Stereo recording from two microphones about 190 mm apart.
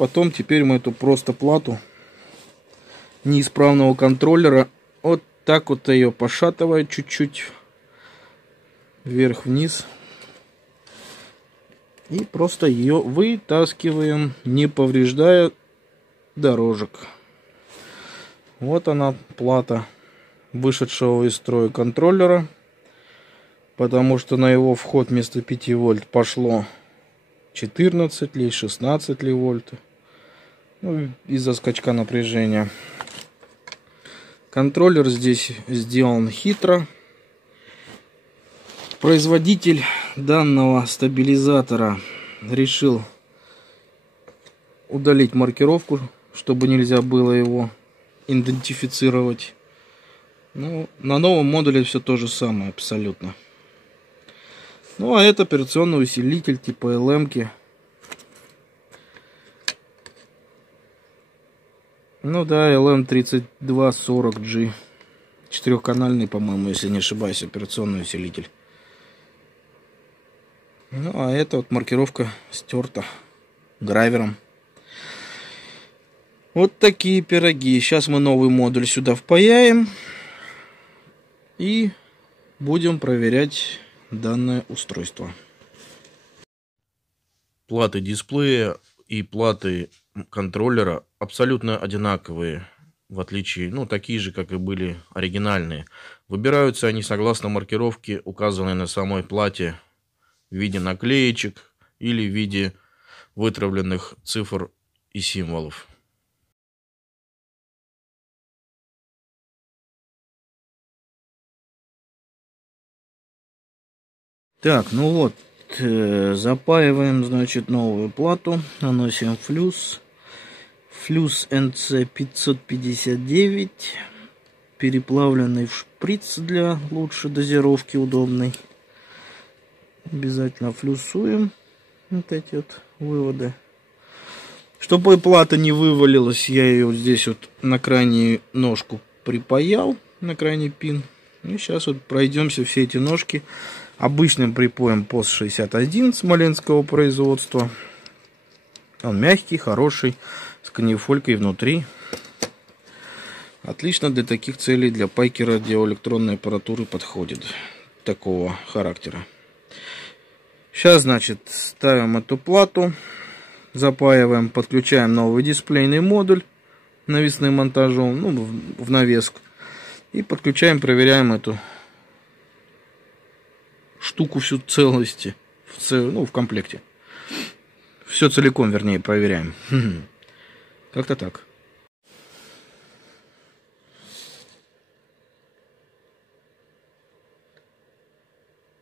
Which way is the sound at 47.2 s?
10° right (ahead or behind).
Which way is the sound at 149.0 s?
10° right (ahead or behind).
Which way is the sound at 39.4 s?
Centre (ahead or behind).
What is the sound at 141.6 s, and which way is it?
Speech, centre (ahead or behind).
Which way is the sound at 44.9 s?
10° right (ahead or behind).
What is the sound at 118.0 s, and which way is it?
Speech, 10° right (ahead or behind).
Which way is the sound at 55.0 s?
Centre (ahead or behind).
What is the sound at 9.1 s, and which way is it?
Speech, 5° right (ahead or behind).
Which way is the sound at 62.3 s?
10° right (ahead or behind).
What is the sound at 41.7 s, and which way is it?
Speech, 35° left (ahead or behind).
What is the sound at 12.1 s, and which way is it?
Speech, 15° right (ahead or behind).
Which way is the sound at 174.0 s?
5° right (ahead or behind).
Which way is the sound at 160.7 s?
10° right (ahead or behind).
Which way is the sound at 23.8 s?
Centre (ahead or behind).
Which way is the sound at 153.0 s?
10° right (ahead or behind).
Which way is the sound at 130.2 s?
10° right (ahead or behind).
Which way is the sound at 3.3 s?
10° right (ahead or behind).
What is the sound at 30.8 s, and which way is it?
Speech, 5° right (ahead or behind).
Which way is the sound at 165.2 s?
10° right (ahead or behind).